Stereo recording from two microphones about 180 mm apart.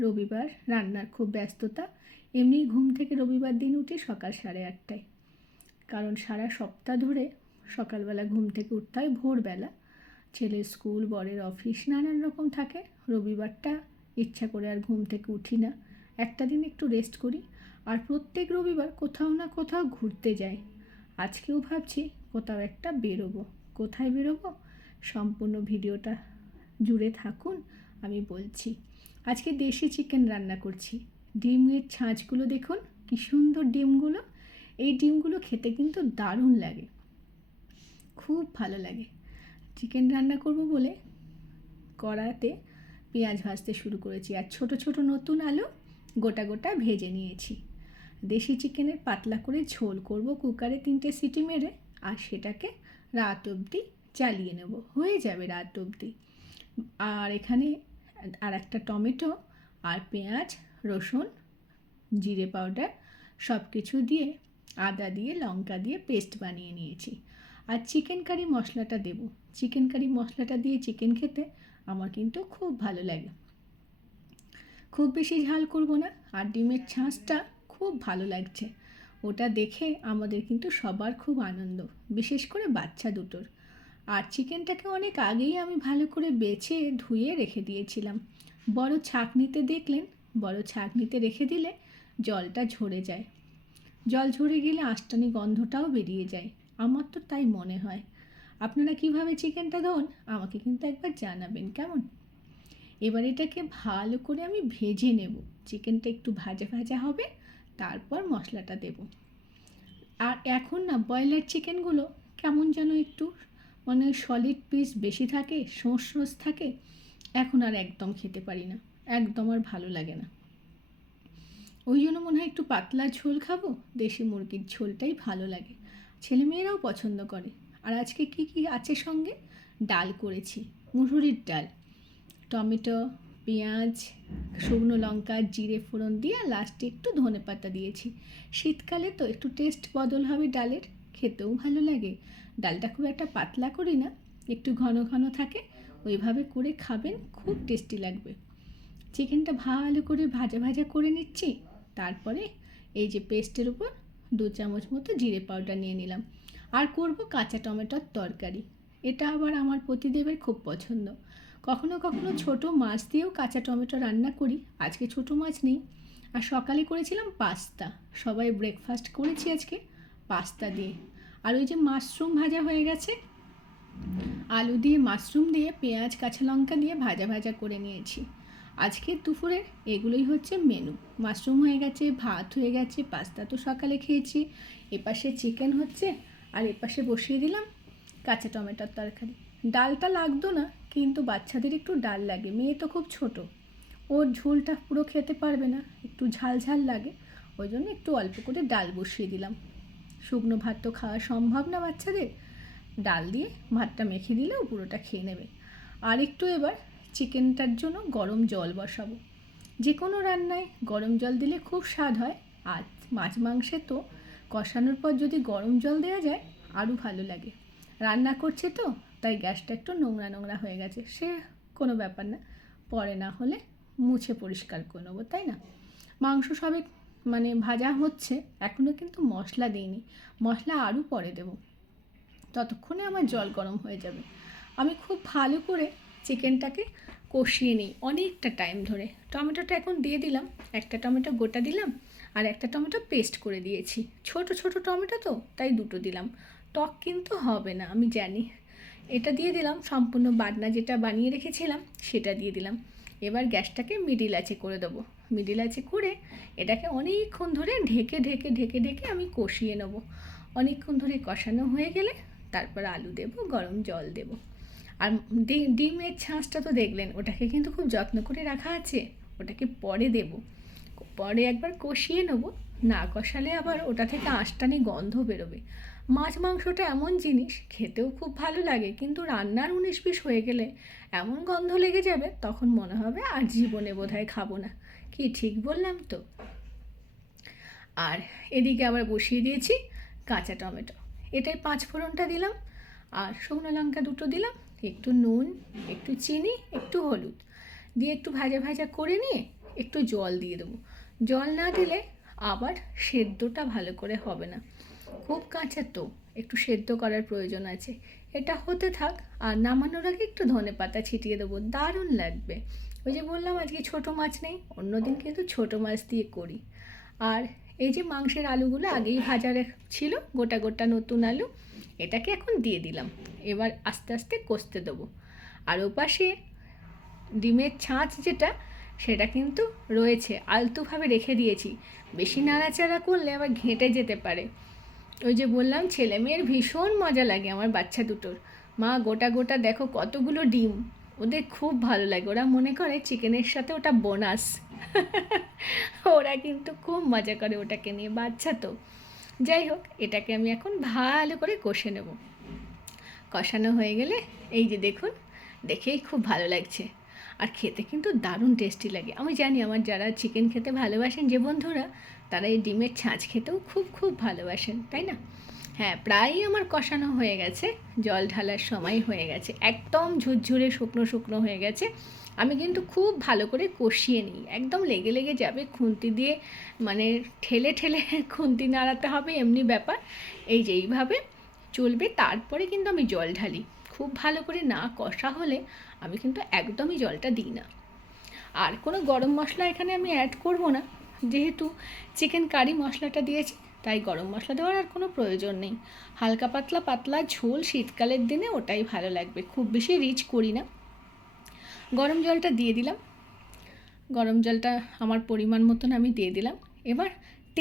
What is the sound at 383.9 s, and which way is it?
A woman's voice, 5° right (ahead or behind).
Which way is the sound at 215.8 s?
20° right (ahead or behind).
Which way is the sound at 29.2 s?
15° right (ahead or behind).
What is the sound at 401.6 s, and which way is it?
A woman's voice, 5° right (ahead or behind).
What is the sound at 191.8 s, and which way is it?
A woman's voice, 15° right (ahead or behind).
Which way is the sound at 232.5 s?
20° right (ahead or behind).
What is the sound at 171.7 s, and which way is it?
A woman's voice, 20° right (ahead or behind).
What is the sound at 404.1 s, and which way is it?
A woman's voice, 5° right (ahead or behind).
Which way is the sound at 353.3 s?
10° right (ahead or behind).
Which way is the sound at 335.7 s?
10° right (ahead or behind).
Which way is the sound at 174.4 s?
20° right (ahead or behind).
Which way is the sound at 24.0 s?
15° right (ahead or behind).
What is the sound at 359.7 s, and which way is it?
A woman's voice, 10° right (ahead or behind).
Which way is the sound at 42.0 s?
15° right (ahead or behind).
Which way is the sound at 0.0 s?
15° right (ahead or behind).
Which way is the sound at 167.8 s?
25° right (ahead or behind).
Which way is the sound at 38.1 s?
15° right (ahead or behind).